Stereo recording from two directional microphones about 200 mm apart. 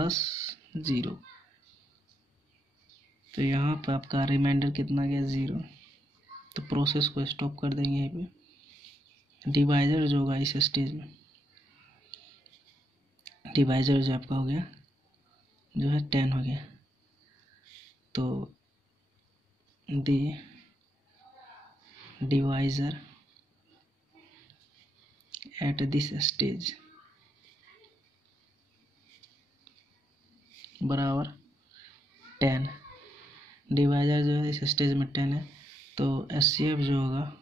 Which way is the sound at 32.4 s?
15° right (ahead or behind).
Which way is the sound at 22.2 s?
20° right (ahead or behind).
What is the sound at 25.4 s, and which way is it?
Speech, 20° right (ahead or behind).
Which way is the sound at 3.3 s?
20° right (ahead or behind).